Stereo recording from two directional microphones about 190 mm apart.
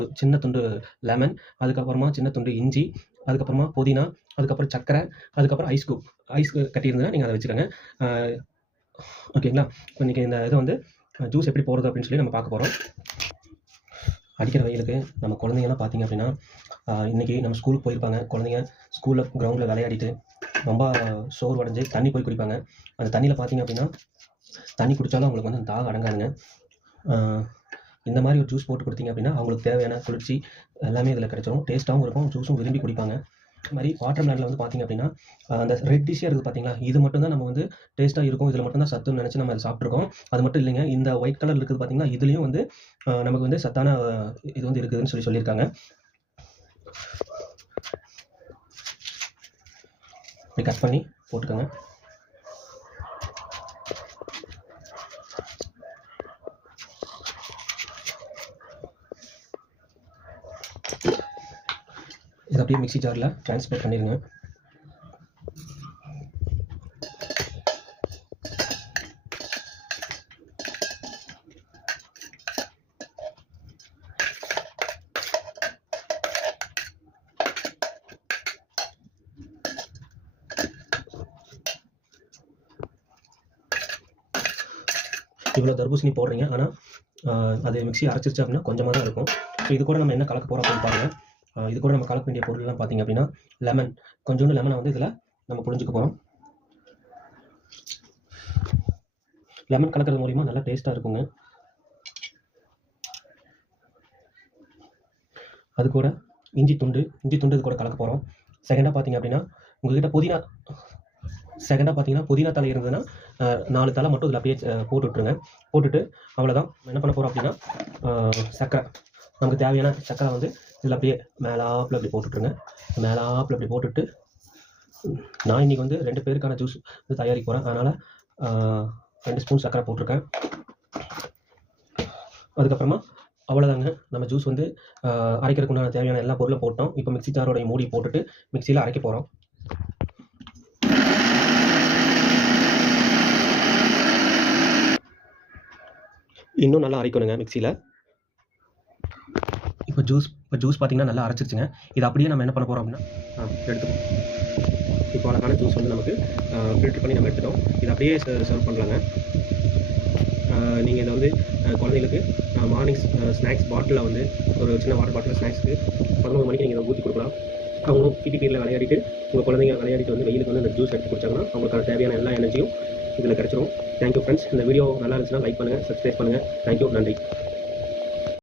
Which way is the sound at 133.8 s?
40° right (ahead or behind).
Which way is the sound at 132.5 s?
30° right (ahead or behind).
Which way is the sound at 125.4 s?
30° right (ahead or behind).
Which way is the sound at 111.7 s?
40° right (ahead or behind).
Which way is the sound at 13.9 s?
45° right (ahead or behind).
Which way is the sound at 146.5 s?
5° right (ahead or behind).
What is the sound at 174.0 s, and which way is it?
Speech, 15° right (ahead or behind).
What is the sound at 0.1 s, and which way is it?
Speech, 55° right (ahead or behind).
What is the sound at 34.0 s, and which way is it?
Speech, 50° right (ahead or behind).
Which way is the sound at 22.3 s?
45° right (ahead or behind).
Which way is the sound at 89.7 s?
40° right (ahead or behind).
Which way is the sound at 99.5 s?
35° right (ahead or behind).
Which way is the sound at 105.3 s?
35° right (ahead or behind).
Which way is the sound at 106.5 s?
40° right (ahead or behind).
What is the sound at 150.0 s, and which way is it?
Speech, 5° right (ahead or behind).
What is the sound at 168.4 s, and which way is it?
Speech, 10° right (ahead or behind).